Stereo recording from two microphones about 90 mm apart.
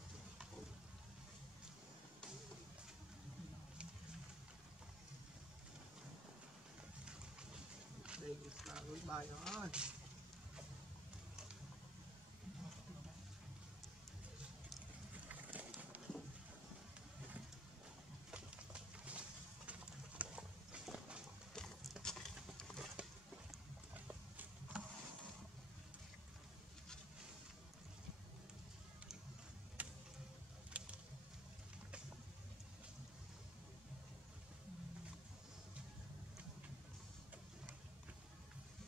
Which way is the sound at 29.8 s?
15° right (ahead or behind).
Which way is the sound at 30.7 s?
15° right (ahead or behind).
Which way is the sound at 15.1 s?
15° right (ahead or behind).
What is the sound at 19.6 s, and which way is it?
Horse, 15° right (ahead or behind).